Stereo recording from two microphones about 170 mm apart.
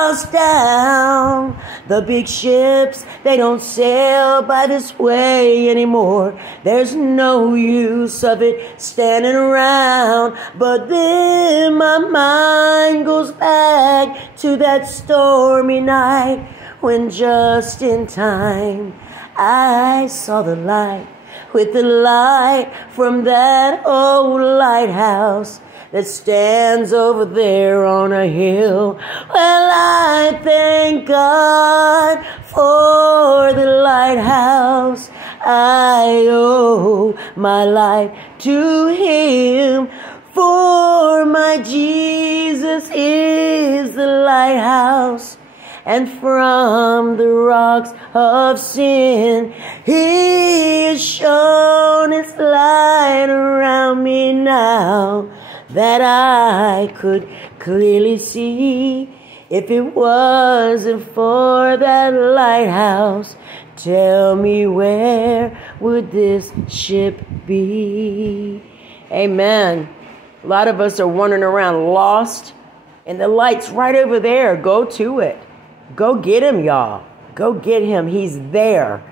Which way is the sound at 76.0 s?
5° right (ahead or behind).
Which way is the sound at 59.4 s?
15° right (ahead or behind).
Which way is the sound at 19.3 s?
20° right (ahead or behind).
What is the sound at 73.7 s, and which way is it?
Speech, 5° right (ahead or behind).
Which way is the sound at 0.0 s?
15° right (ahead or behind).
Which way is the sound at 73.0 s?
5° right (ahead or behind).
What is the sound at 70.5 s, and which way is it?
Speech, 10° right (ahead or behind).